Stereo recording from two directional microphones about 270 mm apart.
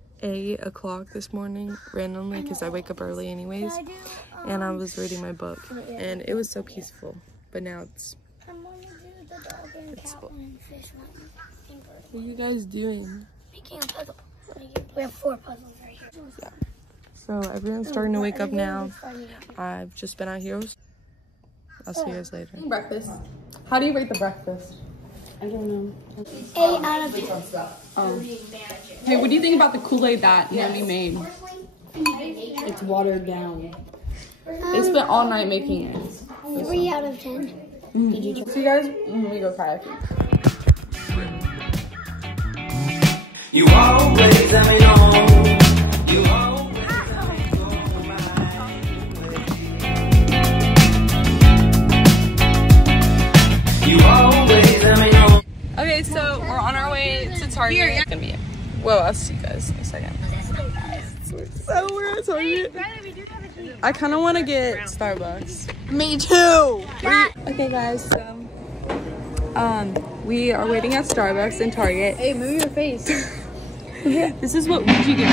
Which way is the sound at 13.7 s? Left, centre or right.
Centre.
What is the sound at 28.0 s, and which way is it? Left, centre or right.
A woman's voice, left.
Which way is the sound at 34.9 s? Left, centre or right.
Centre.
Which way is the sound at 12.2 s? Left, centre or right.
Centre.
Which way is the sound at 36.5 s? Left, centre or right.
Centre.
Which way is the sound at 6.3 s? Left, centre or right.
Centre.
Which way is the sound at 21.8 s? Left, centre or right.
Centre.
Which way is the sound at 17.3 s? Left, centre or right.
Centre.